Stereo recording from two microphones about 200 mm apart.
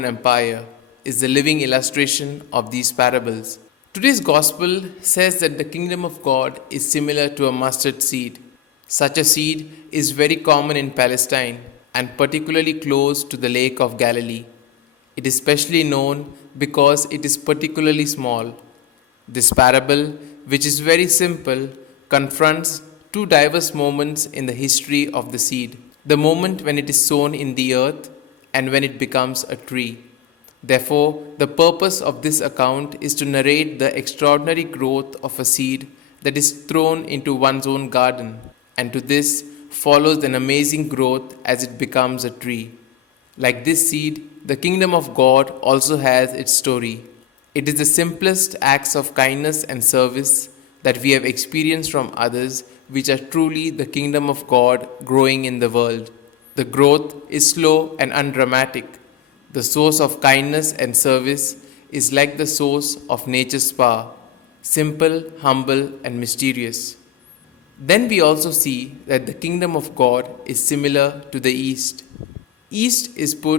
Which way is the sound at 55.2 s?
45° left (ahead or behind).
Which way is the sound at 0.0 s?
45° left (ahead or behind).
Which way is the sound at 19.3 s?
50° left (ahead or behind).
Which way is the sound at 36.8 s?
45° left (ahead or behind).